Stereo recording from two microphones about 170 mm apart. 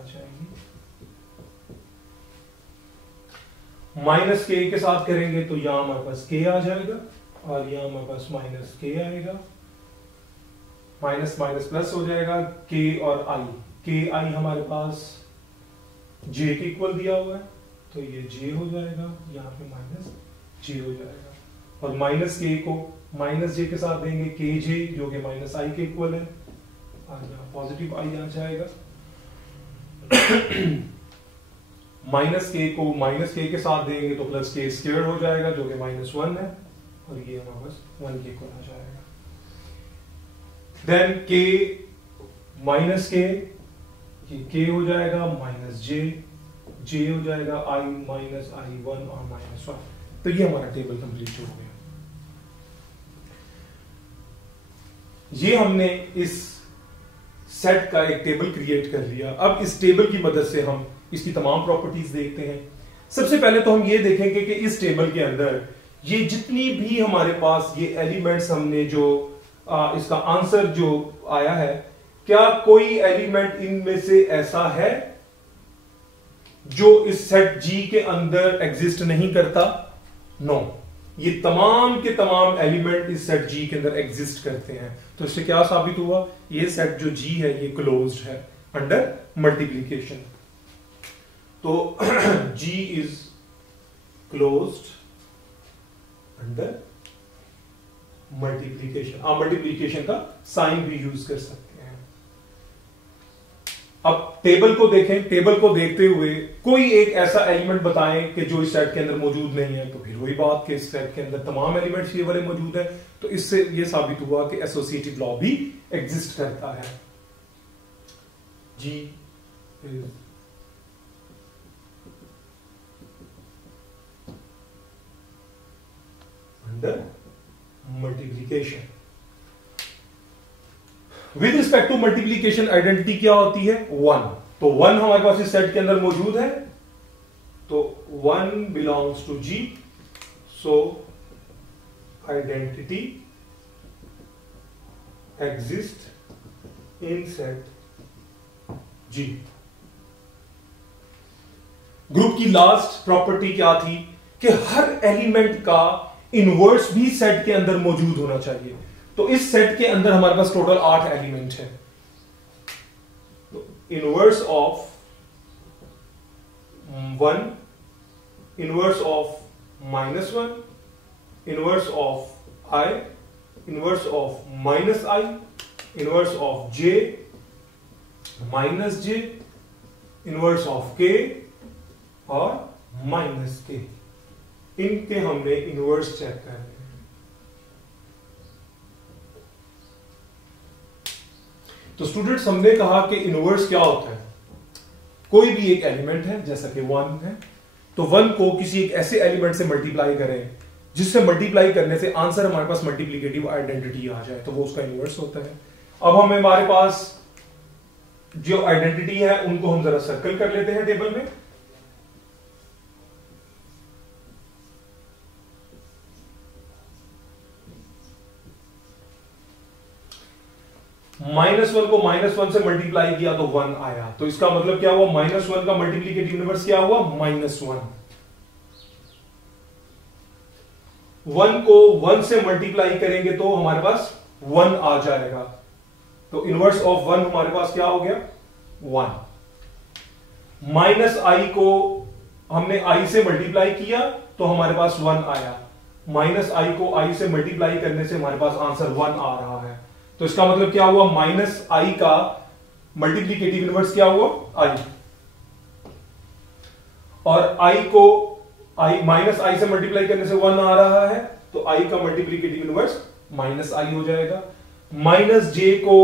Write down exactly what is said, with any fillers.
Minus के के साथ करेंगे तो यहां हमारे पास के आ जाएगा और यहां हमारे पास माइनस के आएगा, माइनस माइनस प्लस हो जाएगा, के और आई, के आई हमारे पास जे के इक्वल दिया हुआ है तो ये जे हो जाएगा, यहाँ पे माइनस जे हो जाएगा, और माइनस के को माइनस जे के साथ देंगे के जे जो कि माइनस आई के इक्वल है और यहाँ पॉजिटिव आई आ जाएगा। माइनस के को माइनस के के साथ देंगे तो प्लस के स्क्वायर हो जाएगा जो कि माइनस वन है और ये हमारे पास वन के इक्वल आ जाएगा। देन के माइनस के के हो जाएगा माइनस जे, जे हो जाएगा आई माइनस आई वन और माइनस वन। तो ये हमारा टेबल कंप्लीट हो गया। ये हमने इस सेट का एक टेबल क्रिएट कर लिया। अब इस टेबल की मदद से हम इसकी तमाम प्रॉपर्टीज देखते हैं। सबसे पहले तो हम ये देखेंगे कि इस टेबल के अंदर ये जितनी भी हमारे पास ये एलिमेंट्स हमने जो आ, इसका आंसर जो आया है, क्या कोई एलिमेंट इनमें से ऐसा है जो इस सेट जी के अंदर एग्जिस्ट नहीं करता? No no. ये तमाम के तमाम एलिमेंट इस सेट जी के अंदर एग्जिस्ट करते हैं। तो इससे क्या साबित हुआ? ये सेट जो जी है ये क्लोज्ड है अंडर मल्टीप्लीकेशन। तो G is closed under multiplication। आप मल्टीप्लीकेशन का साइन भी यूज कर सकते हैं। अब टेबल को देखें, टेबल को देखते हुए कोई एक ऐसा एलिमेंट बताएं कि जो इस सेट के अंदर मौजूद नहीं है, तो फिर वही बात कि इस सेट के अंदर तमाम एलिमेंट्स ये वाले मौजूद है, तो इससे ये साबित हुआ कि एसोसिएटिव लॉ भी एग्जिस्ट करता है। G is under multiplication। With respect to multiplication identity क्या होती है? वन। तो वन हमारे पास इस सेट के अंदर मौजूद है, तो one belongs to ji, so identity exist in set ji. Group की लास्ट प्रॉपर्टी क्या थी कि हर एलिमेंट का इनवर्स भी सेट के अंदर मौजूद होना चाहिए। तो इस सेट के अंदर हमारे पास टोटल आठ एलिमेंट है। तो inverse of one, inverse of minus one, inverse of I, inverse of minus I, inverse of J, minus J, inverse of के और माइनस के, इनके हमने इनवर्स चेक करने हैं। तो स्टूडेंट्स हमने कहा कि इनवर्स क्या होता है? कोई भी एक एलिमेंट है जैसा कि वन है, तो वन को किसी एक ऐसे एलिमेंट से मल्टीप्लाई करें जिससे मल्टीप्लाई करने से आंसर हमारे पास मल्टीप्लिकेटिव आइडेंटिटी आ जाए, तो वो उसका इनवर्स होता है। अब हमें हमारे पास जो आइडेंटिटी है उनको हम जरा सर्कल कर लेते हैं टेबल में। माइनस वन को माइनस वन से मल्टीप्लाई किया तो वन आया, तो इसका मतलब क्या हुआ? माइनस वन का मल्टीप्लिकेटिव इनवर्स क्या हुआ? Minus one. वन को वन से मल्टीप्लाई करेंगे तो हमारे पास वन आ जाएगा, तो इनवर्स ऑफ वन हमारे पास क्या हो गया? वन। माइनस आई को हमने आई से मल्टीप्लाई किया तो हमारे पास वन आया, माइनस आई को आई से मल्टीप्लाई करने से हमारे पास आंसर वन आ रहा है, तो इसका मतलब क्या हुआ? माइनस आई का मल्टीप्लिकेटिव इनवर्स क्या हुआ? आई। और आई को आई माइनस आई से मल्टीप्लाई करने से वन आ रहा है, तो आई का मल्टीप्लिकेटिव इनवर्स माइनस आई हो जाएगा। माइनस जे को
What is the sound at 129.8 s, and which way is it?
Finger snapping, 20° left (ahead or behind).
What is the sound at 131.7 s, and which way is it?
Speech, 20° left (ahead or behind).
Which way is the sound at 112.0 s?
15° left (ahead or behind).